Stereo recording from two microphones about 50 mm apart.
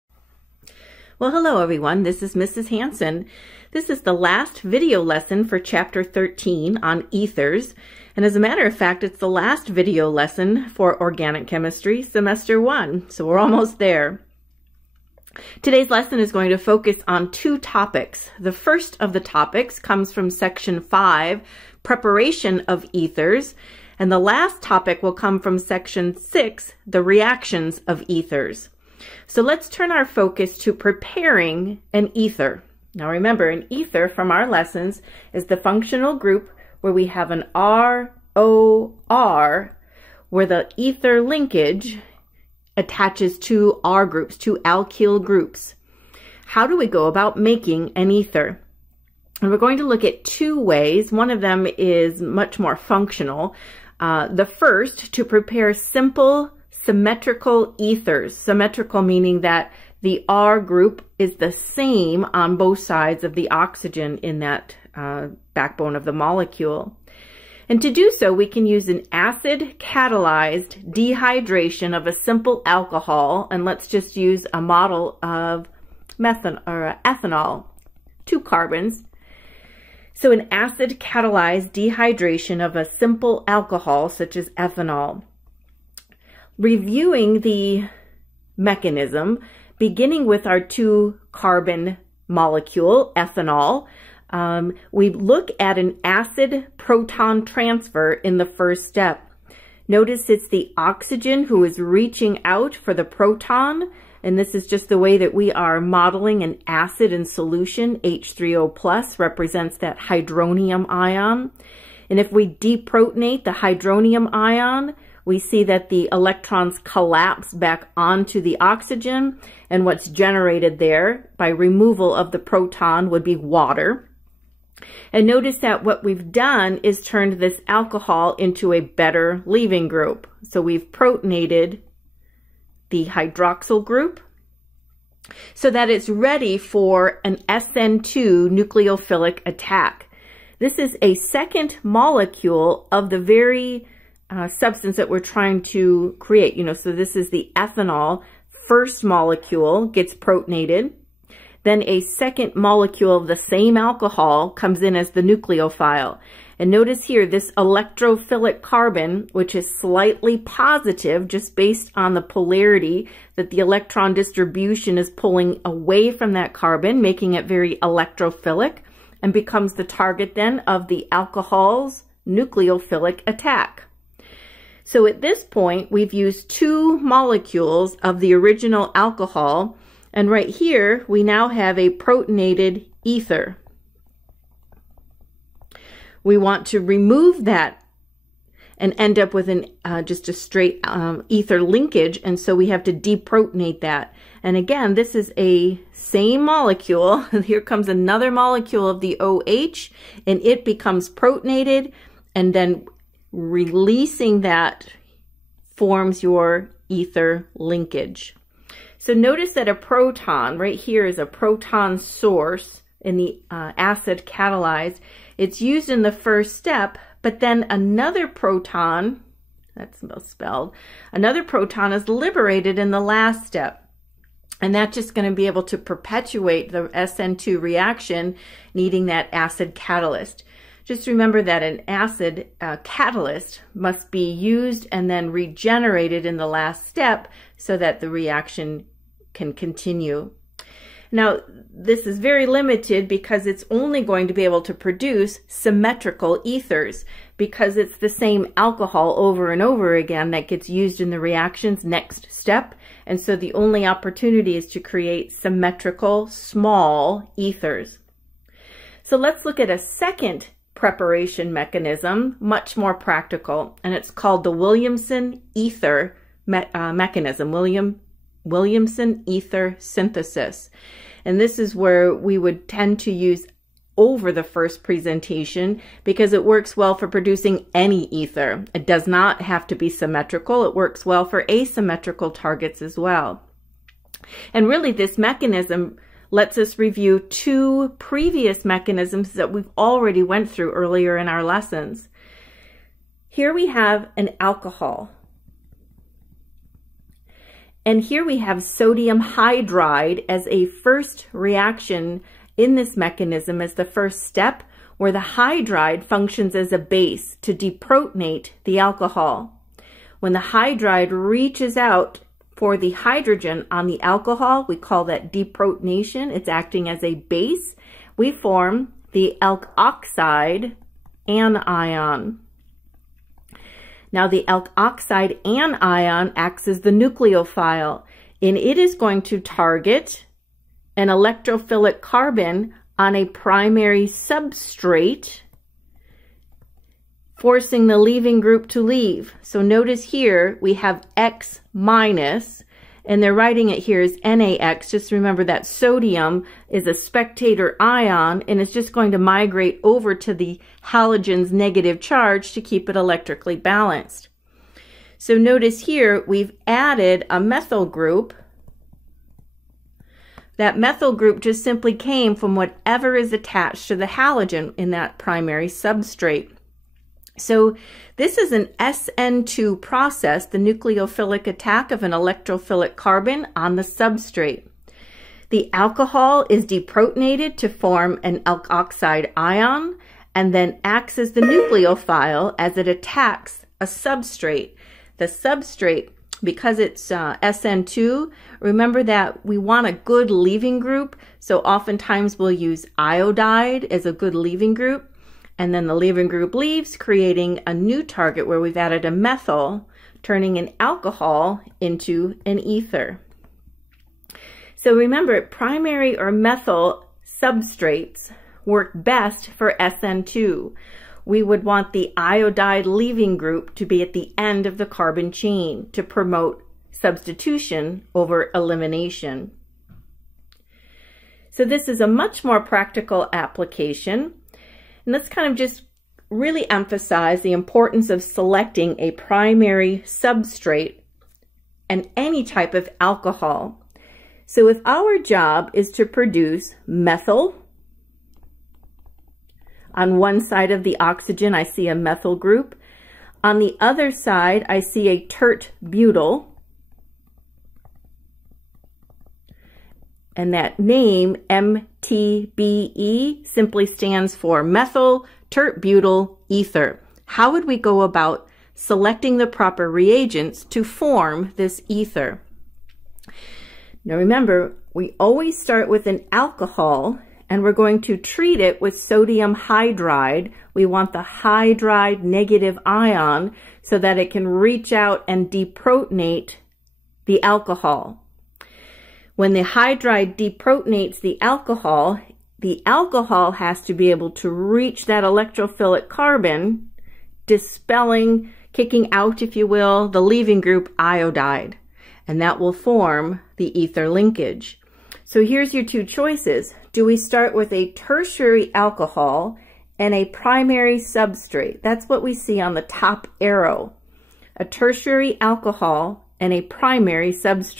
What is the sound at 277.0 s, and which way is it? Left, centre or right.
Speech, centre.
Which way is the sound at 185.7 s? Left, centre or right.
Left.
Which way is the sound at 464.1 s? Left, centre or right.
Left.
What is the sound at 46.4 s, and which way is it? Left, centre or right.
A woman's voice, left.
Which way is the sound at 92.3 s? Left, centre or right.
Left.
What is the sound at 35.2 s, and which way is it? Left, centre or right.
Speech, left.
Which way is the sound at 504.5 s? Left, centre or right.
Left.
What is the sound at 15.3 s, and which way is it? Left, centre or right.
Speech, left.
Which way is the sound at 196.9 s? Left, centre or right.
Centre.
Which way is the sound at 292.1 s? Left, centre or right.
Left.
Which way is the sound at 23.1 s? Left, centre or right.
Centre.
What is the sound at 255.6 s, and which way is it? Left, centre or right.
A woman's voice, centre.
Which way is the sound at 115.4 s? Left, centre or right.
Left.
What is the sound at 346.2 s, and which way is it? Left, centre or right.
Speech, left.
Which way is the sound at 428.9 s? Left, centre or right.
Left.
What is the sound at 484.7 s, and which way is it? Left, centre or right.
Speech, left.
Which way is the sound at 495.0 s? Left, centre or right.
Left.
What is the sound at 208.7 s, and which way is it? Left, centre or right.
A woman's voice, left.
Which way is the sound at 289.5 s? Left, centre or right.
Centre.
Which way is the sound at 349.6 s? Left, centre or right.
Centre.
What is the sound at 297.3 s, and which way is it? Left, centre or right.
A woman's voice, left.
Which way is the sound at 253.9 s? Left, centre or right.
Left.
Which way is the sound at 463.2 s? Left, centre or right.
Centre.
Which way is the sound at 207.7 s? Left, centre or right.
Centre.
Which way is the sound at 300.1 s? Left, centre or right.
Left.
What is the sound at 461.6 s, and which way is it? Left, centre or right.
Speech, centre.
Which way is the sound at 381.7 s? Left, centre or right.
Centre.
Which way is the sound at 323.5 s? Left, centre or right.
Left.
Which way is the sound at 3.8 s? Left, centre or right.
Centre.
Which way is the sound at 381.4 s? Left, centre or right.
Centre.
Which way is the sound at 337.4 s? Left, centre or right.
Left.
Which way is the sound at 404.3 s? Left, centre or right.
Left.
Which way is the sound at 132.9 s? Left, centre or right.
Left.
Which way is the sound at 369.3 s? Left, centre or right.
Centre.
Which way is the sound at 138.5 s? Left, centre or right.
Left.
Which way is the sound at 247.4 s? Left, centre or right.
Left.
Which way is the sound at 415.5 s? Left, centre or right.
Left.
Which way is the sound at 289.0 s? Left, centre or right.
Centre.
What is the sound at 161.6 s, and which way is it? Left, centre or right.
Speech, left.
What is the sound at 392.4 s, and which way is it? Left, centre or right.
Speech, centre.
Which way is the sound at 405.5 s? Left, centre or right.
Left.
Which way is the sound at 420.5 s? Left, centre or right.
Left.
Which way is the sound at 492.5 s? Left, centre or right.
Centre.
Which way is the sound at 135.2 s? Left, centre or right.
Centre.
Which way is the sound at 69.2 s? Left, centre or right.
Left.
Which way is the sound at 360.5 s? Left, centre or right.
Centre.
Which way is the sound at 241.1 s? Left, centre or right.
Left.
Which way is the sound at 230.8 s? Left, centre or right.
Centre.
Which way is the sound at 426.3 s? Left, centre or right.
Centre.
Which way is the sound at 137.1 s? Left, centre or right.
Left.